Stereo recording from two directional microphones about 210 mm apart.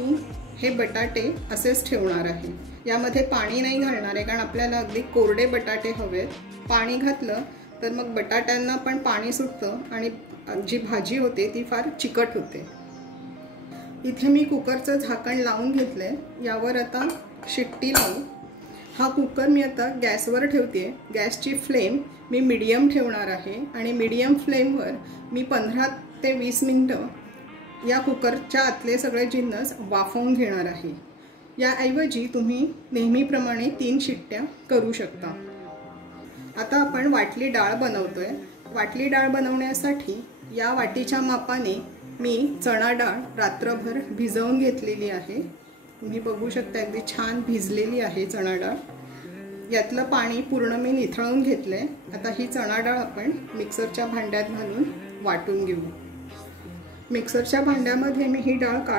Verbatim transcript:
हे बटाटे असेच ठेवणार आहे, यामध्ये पाणी नाही घालणार आहे, कारण आपल्याला अगदी कोरडे बटाटे हवेत. पाणी घातलं तर मग बटाट्यांना पण पाणी सुटतं आणि जी भाजी होते ती फार चिकट होते. इथे मी कुकरचं झाकण लावून घेतलंय. यावर आता शिट्टी लावू. हा कुकर मी आता गॅसवर ठेवते. गॅसची फ्लेम मी मीडियम ठेवणार आहे आणि मीडियम फ्लेमवर मी पंधरा ते वीस मिनटं या कुकरच्या आतले सगळे जिन्नस वाफवून घेणार आहे. याऐवजी तुम्ही नेहमीप्रमाणे तीन शिट्ट्या करू शकता. आता आपण वाटली डाळ बनवतोय. वाटली डाळ बनवण्यासाठी या वाटीच्या मापाने मी चणा डाळ रात्रभर भिजवून घेतलेली आहे. तुम्ही बघू शकता अगदी छान भिजलेली आहे चणा डाळ. यातलं पाणी पूर्ण मी निथळून घेतलंय. आता ही चणा डाळ आपण मिक्सरच्या भांड्यात घालून वाटून घेऊ. मिक्सरच्या भांड्यामध्ये मी ही डाळ काढ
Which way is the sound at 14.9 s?
50° right (ahead or behind).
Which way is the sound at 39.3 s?
50° right (ahead or behind).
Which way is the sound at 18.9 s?
50° right (ahead or behind).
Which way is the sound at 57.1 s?
50° right (ahead or behind).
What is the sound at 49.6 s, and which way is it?
A woman's voice, 50° right (ahead or behind).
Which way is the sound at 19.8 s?
50° right (ahead or behind).